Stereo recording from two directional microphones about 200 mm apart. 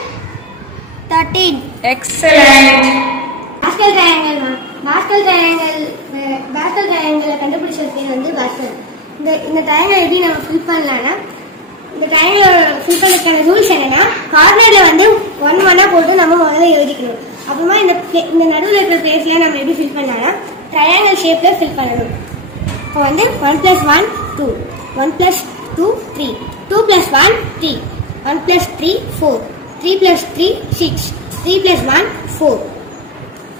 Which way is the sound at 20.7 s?
30° right (ahead or behind).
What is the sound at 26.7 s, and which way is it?
A woman's voice, 30° right (ahead or behind).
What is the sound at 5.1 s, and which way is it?
A woman's voice, 20° right (ahead or behind).